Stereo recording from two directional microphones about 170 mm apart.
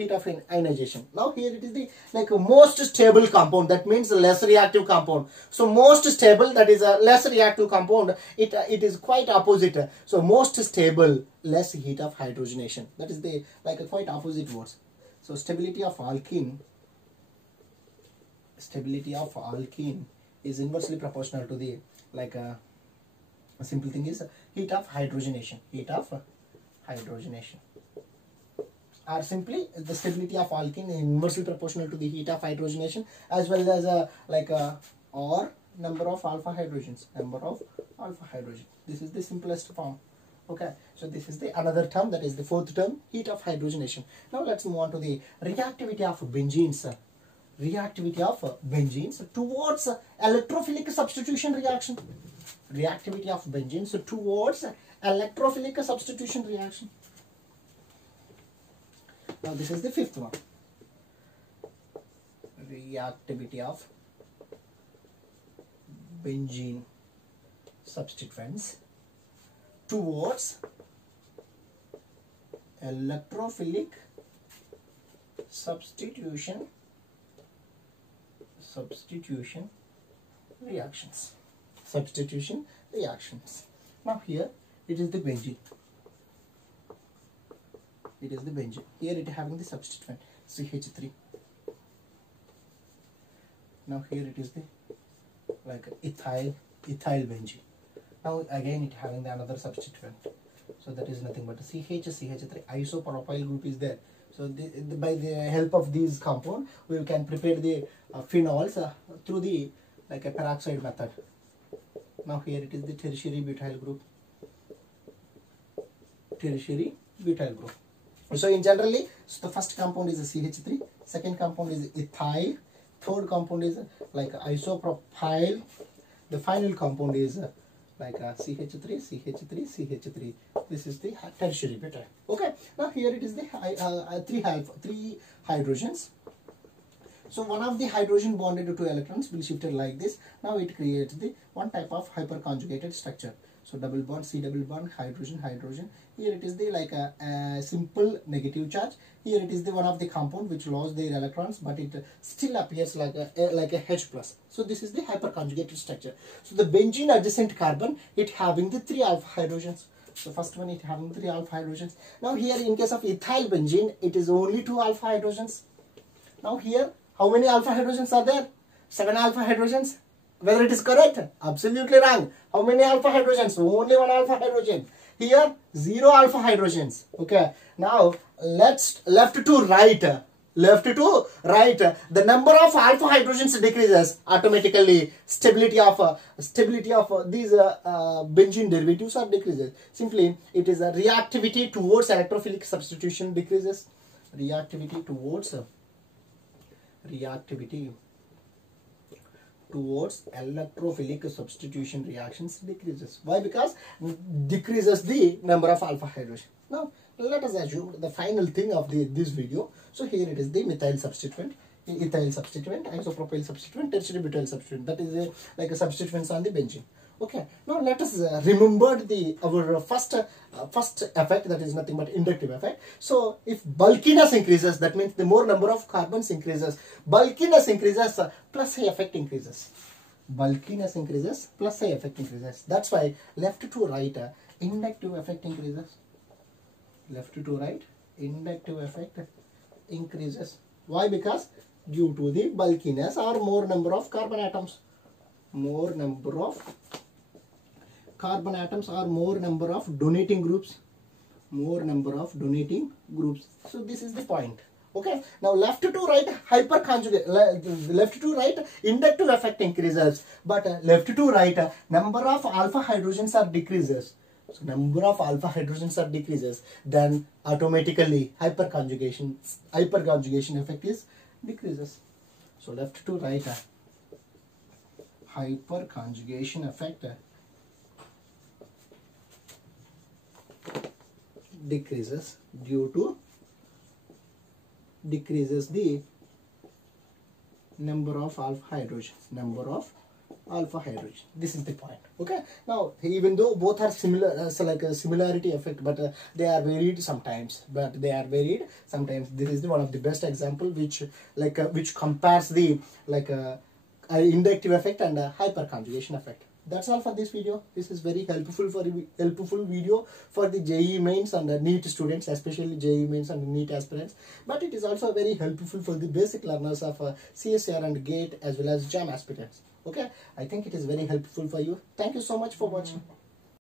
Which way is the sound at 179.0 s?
25° right (ahead or behind).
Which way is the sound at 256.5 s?
10° right (ahead or behind).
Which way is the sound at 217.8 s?
25° right (ahead or behind).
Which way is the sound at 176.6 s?
5° left (ahead or behind).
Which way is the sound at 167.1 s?
10° right (ahead or behind).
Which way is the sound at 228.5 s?
10° right (ahead or behind).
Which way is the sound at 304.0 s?
20° right (ahead or behind).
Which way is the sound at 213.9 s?
5° right (ahead or behind).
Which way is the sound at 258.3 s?
20° right (ahead or behind).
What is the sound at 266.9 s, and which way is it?
Speech, 25° right (ahead or behind).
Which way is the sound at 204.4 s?
25° right (ahead or behind).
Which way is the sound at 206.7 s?
30° right (ahead or behind).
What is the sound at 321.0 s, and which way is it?
Speech, 20° right (ahead or behind).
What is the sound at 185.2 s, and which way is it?
Speech, 25° right (ahead or behind).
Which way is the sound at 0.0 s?
10° right (ahead or behind).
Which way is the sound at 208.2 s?
20° right (ahead or behind).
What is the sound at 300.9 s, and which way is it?
Speech, 20° right (ahead or behind).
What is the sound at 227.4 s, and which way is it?
Speech, 20° right (ahead or behind).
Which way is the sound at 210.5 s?
25° right (ahead or behind).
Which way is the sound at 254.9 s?
25° right (ahead or behind).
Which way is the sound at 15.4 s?
15° right (ahead or behind).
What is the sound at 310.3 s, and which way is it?
Speech, 20° right (ahead or behind).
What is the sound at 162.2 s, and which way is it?
Speech, 20° right (ahead or behind).